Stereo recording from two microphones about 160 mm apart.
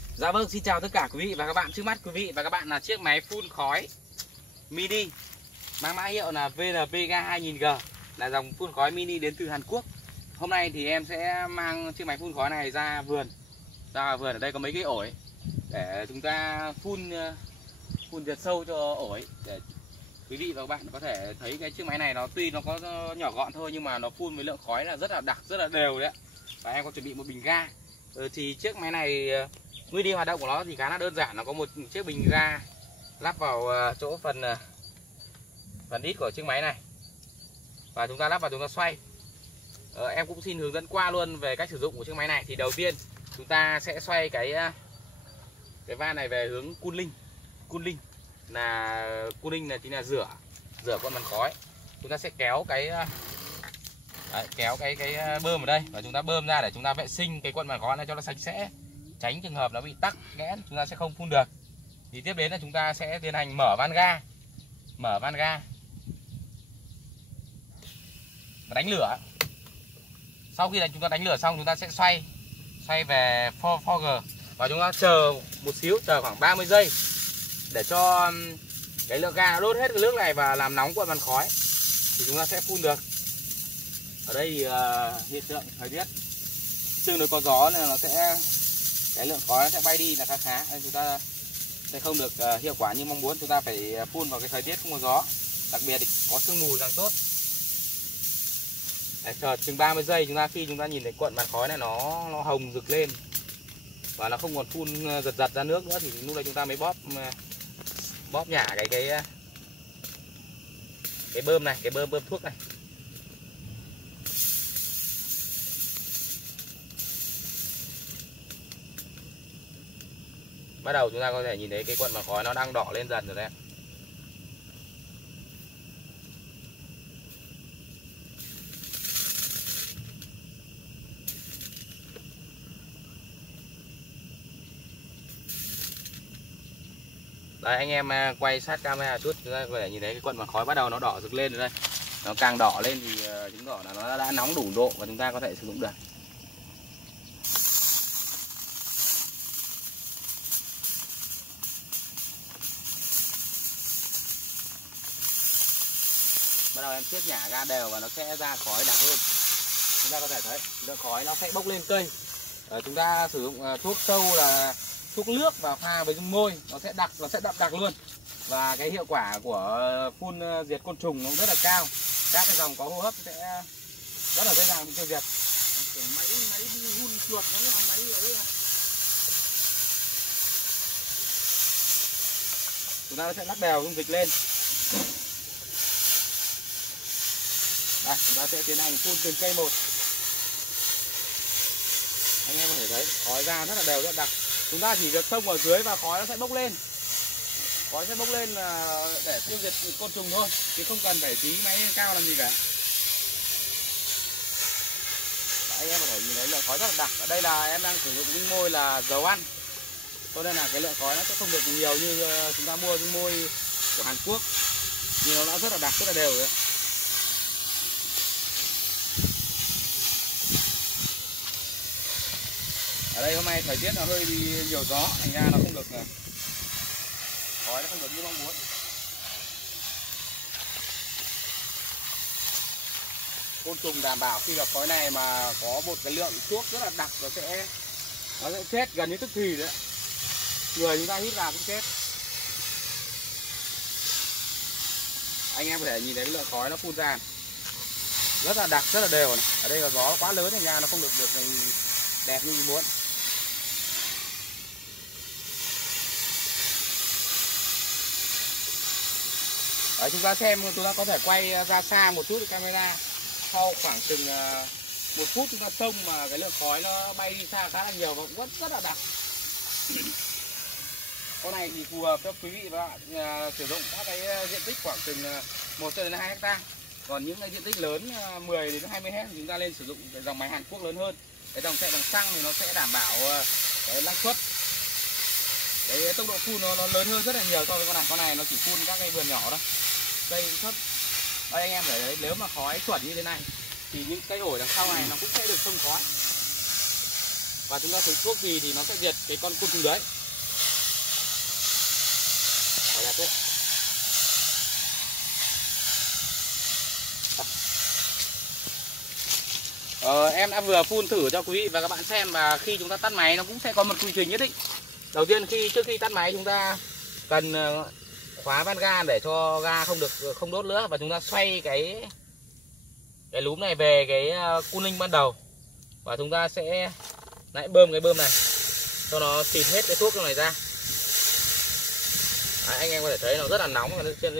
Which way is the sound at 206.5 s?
5° left (ahead or behind).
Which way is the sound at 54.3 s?
5° left (ahead or behind).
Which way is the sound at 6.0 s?
5° left (ahead or behind).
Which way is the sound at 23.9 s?
20° left (ahead or behind).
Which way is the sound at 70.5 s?
10° left (ahead or behind).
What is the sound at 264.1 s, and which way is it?
Speech, 35° left (ahead or behind).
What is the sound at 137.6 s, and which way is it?
Speech, 5° left (ahead or behind).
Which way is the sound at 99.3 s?
10° left (ahead or behind).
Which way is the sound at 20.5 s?
30° right (ahead or behind).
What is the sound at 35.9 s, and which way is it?
Speech, 10° left (ahead or behind).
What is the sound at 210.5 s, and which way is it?
Speech, 5° left (ahead or behind).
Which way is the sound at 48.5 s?
10° left (ahead or behind).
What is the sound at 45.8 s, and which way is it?
Speech, 5° left (ahead or behind).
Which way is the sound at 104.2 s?
15° left (ahead or behind).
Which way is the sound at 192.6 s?
Centre (ahead or behind).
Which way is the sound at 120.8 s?
5° left (ahead or behind).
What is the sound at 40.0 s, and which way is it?
Speech, 5° left (ahead or behind).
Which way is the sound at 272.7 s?
20° left (ahead or behind).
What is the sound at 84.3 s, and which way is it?
Speech, 15° left (ahead or behind).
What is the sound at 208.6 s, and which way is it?
Speech, 25° left (ahead or behind).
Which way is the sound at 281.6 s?
10° left (ahead or behind).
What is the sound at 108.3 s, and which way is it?
Speech, 15° left (ahead or behind).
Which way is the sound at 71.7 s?
10° left (ahead or behind).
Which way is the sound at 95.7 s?
20° left (ahead or behind).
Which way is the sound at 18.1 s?
20° right (ahead or behind).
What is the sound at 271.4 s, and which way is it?
Speech, 20° left (ahead or behind).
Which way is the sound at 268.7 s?
50° left (ahead or behind).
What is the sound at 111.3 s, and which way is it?
Speech, 15° left (ahead or behind).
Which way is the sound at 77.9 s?
10° left (ahead or behind).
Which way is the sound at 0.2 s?
Centre (ahead or behind).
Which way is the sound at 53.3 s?
5° right (ahead or behind).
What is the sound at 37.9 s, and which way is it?
Speech, 10° left (ahead or behind).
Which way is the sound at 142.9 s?
5° right (ahead or behind).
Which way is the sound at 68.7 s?
5° left (ahead or behind).